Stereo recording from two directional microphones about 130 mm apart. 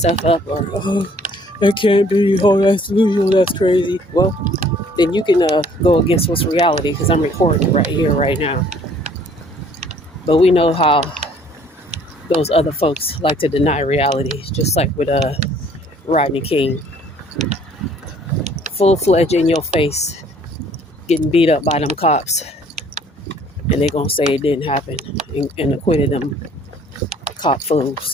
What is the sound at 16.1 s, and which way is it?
Speech, 50° left (ahead or behind).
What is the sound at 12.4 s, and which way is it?
Speech, 50° left (ahead or behind).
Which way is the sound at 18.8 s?
55° left (ahead or behind).